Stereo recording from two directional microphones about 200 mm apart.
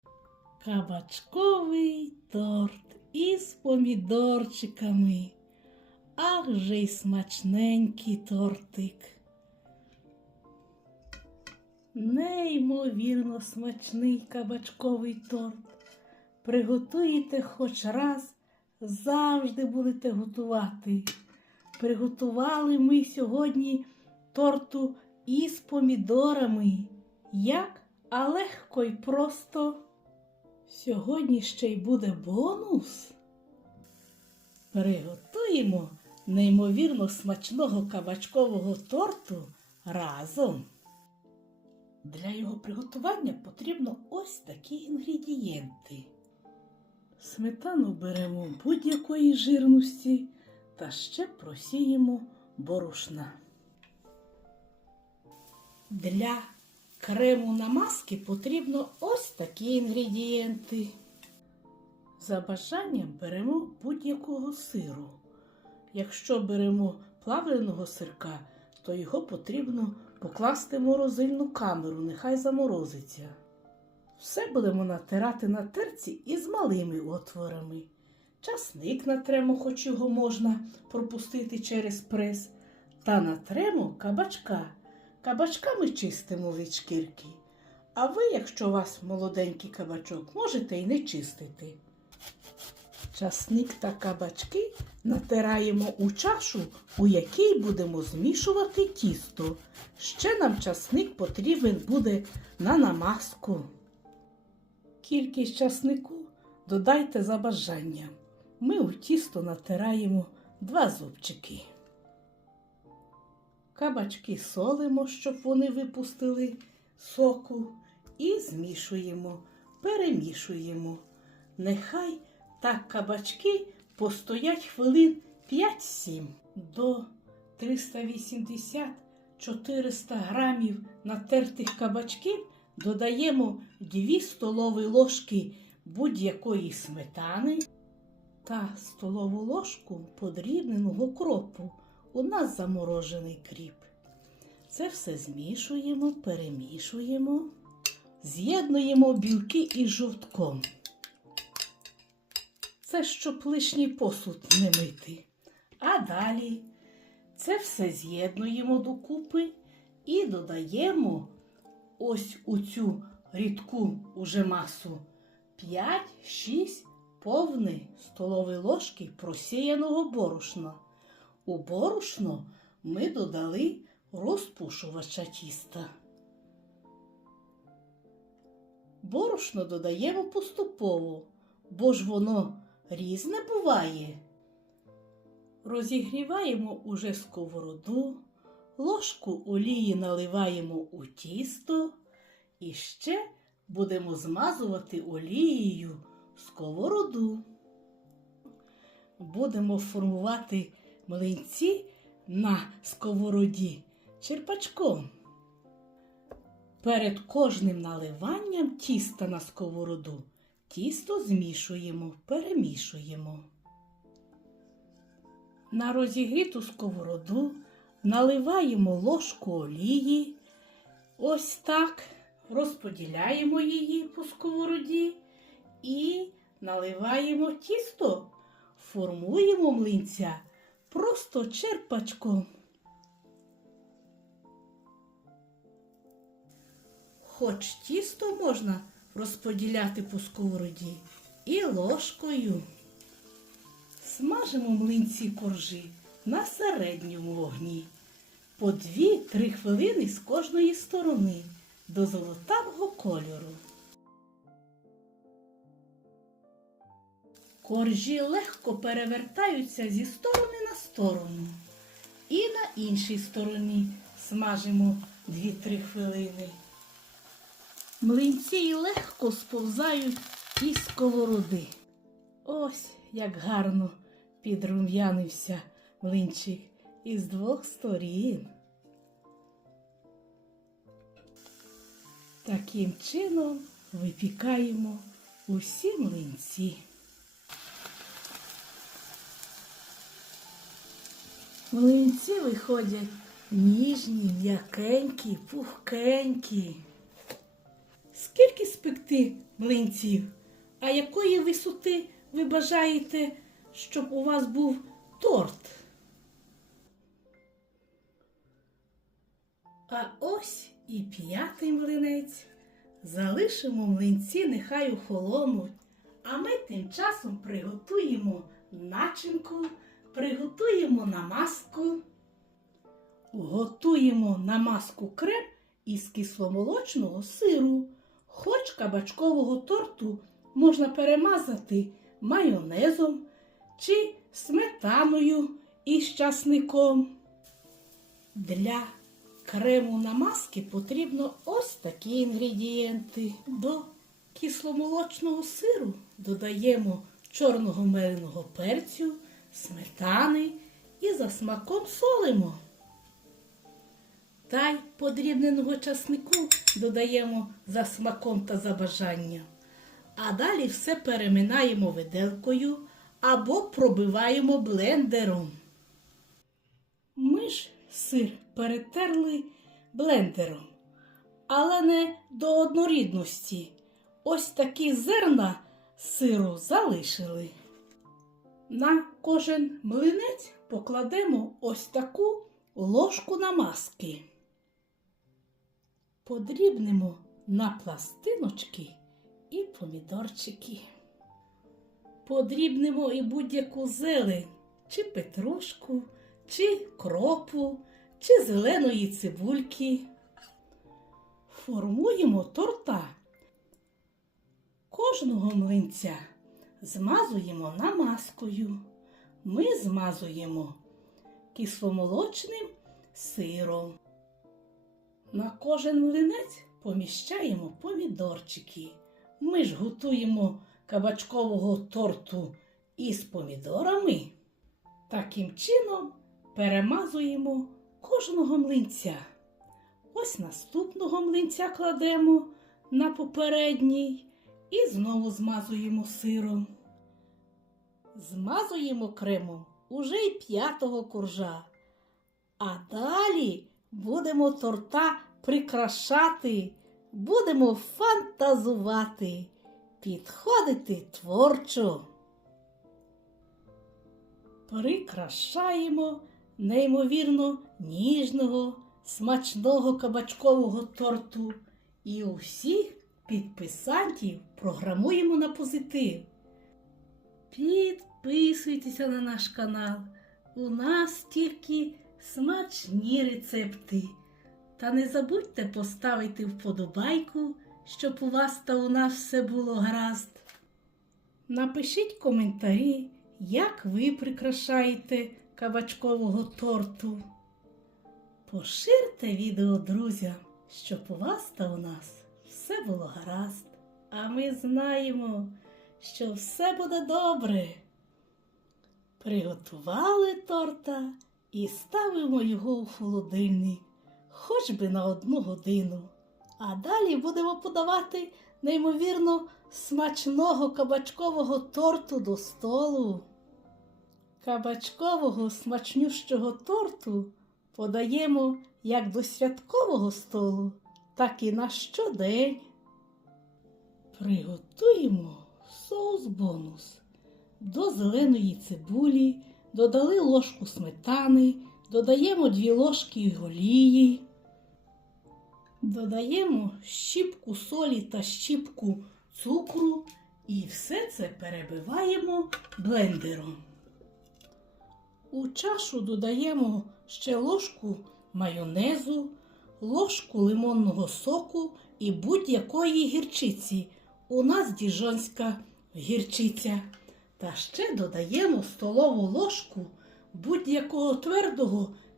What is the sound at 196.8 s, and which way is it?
A woman's voice, 30° right (ahead or behind).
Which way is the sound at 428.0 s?
25° right (ahead or behind).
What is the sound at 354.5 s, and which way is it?
A woman's voice, 45° right (ahead or behind).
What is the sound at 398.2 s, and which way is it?
Speech, 30° right (ahead or behind).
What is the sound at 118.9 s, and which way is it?
A woman's voice, 35° right (ahead or behind).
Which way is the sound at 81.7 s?
40° right (ahead or behind).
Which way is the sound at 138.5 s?
25° right (ahead or behind).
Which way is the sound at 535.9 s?
35° right (ahead or behind).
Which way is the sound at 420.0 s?
35° right (ahead or behind).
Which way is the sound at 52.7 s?
15° left (ahead or behind).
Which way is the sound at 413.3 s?
40° right (ahead or behind).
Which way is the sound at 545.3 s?
20° right (ahead or behind).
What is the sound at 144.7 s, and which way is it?
Speech, 20° right (ahead or behind).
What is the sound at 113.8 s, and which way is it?
A woman's voice, 25° right (ahead or behind).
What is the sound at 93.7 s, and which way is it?
A woman's voice, 20° right (ahead or behind).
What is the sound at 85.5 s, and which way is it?
Speech, 25° right (ahead or behind).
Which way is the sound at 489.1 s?
50° right (ahead or behind).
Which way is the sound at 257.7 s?
40° right (ahead or behind).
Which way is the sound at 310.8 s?
45° right (ahead or behind).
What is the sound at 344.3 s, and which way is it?
A woman's voice, 35° right (ahead or behind).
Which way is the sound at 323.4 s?
40° right (ahead or behind).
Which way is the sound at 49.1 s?
30° left (ahead or behind).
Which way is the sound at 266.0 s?
40° right (ahead or behind).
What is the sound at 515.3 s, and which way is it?
Speech, 20° right (ahead or behind).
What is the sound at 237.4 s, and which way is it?
A woman's voice, 45° right (ahead or behind).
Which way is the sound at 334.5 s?
40° right (ahead or behind).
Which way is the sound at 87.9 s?
20° right (ahead or behind).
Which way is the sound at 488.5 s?
60° right (ahead or behind).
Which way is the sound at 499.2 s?
25° right (ahead or behind).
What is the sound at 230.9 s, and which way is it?
A woman's voice, 25° right (ahead or behind).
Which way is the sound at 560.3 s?
35° right (ahead or behind).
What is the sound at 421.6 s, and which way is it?
A woman's voice, 40° right (ahead or behind).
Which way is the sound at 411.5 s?
40° right (ahead or behind).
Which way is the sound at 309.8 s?
45° right (ahead or behind).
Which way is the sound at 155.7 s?
40° right (ahead or behind).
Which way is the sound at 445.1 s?
20° right (ahead or behind).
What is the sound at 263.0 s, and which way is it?
Speech, 40° right (ahead or behind).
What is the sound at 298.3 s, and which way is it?
Speech, 40° right (ahead or behind).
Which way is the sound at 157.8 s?
40° right (ahead or behind).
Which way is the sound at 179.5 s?
25° right (ahead or behind).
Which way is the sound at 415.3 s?
45° right (ahead or behind).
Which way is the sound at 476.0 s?
65° right (ahead or behind).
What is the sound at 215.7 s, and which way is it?
A woman's voice, 20° right (ahead or behind).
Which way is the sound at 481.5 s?
50° right (ahead or behind).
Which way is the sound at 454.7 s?
35° right (ahead or behind).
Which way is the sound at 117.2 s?
30° right (ahead or behind).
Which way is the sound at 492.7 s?
50° right (ahead or behind).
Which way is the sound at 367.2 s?
35° right (ahead or behind).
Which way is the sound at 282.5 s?
25° right (ahead or behind).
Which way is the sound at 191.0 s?
40° right (ahead or behind).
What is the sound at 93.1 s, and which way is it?
Speech, 20° right (ahead or behind).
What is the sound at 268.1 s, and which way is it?
A woman's voice, 20° right (ahead or behind).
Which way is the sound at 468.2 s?
55° right (ahead or behind).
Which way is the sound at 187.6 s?
20° right (ahead or behind).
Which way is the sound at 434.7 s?
40° right (ahead or behind).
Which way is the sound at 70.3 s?
20° right (ahead or behind).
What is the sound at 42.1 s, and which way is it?
A woman's voice, 20° right (ahead or behind).